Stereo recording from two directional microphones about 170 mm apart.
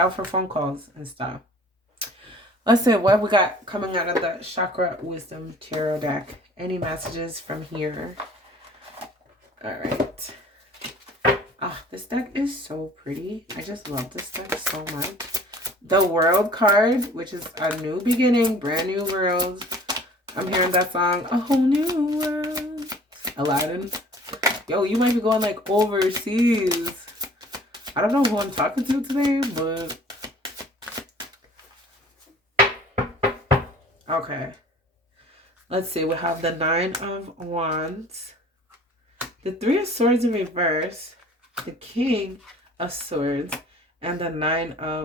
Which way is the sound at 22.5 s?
25° right (ahead or behind).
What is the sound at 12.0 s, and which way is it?
Speech, 30° right (ahead or behind).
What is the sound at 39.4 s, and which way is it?
Speech, 40° right (ahead or behind).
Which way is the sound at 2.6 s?
25° right (ahead or behind).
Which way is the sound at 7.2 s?
30° right (ahead or behind).